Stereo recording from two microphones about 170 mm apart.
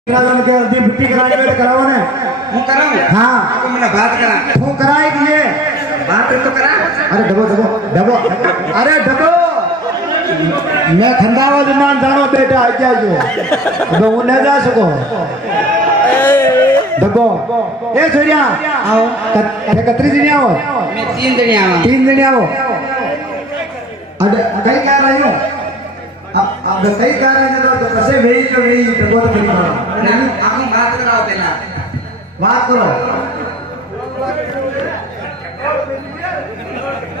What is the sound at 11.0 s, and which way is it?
A man's voice, 25° right (ahead or behind).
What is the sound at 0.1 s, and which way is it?
A man's voice, 25° right (ahead or behind).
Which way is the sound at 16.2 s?
15° left (ahead or behind).